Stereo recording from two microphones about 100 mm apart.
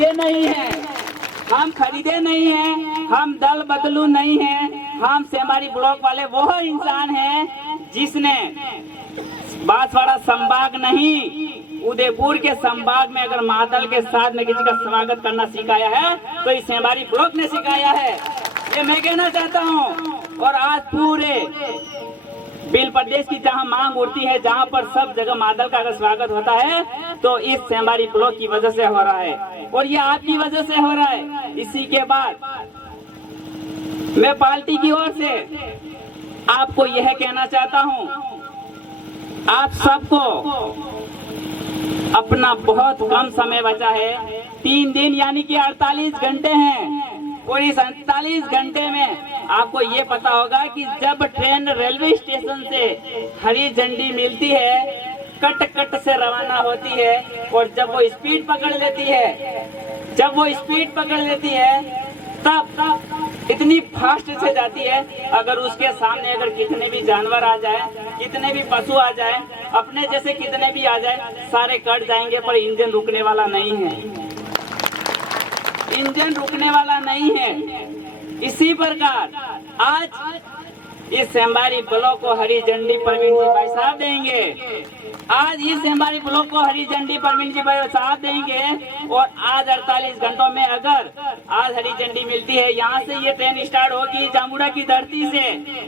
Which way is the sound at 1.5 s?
45° right (ahead or behind).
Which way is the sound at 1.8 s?
25° right (ahead or behind).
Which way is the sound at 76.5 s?
25° right (ahead or behind).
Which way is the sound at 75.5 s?
40° left (ahead or behind).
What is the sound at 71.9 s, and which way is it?
A man's voice, 20° right (ahead or behind).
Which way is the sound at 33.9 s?
15° right (ahead or behind).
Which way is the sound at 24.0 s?
20° right (ahead or behind).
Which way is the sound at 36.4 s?
20° right (ahead or behind).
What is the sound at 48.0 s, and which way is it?
Speech, 20° right (ahead or behind).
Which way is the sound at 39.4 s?
20° right (ahead or behind).